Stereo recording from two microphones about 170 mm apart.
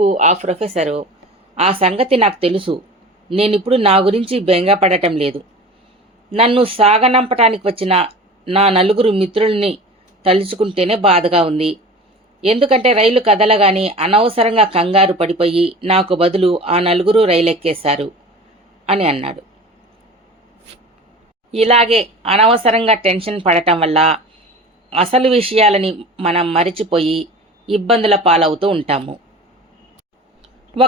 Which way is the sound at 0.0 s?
45° right (ahead or behind).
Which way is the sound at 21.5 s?
35° right (ahead or behind).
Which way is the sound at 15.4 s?
35° right (ahead or behind).